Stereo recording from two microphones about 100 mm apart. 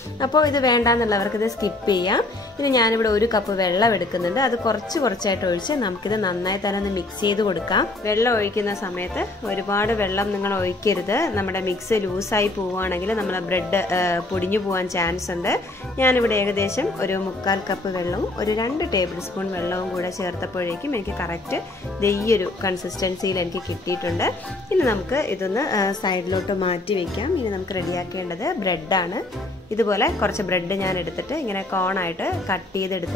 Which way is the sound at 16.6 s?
25° left (ahead or behind).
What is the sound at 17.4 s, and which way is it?
A woman's voice, 40° left (ahead or behind).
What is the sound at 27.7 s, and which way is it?
A woman's voice, 35° left (ahead or behind).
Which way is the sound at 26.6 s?
65° left (ahead or behind).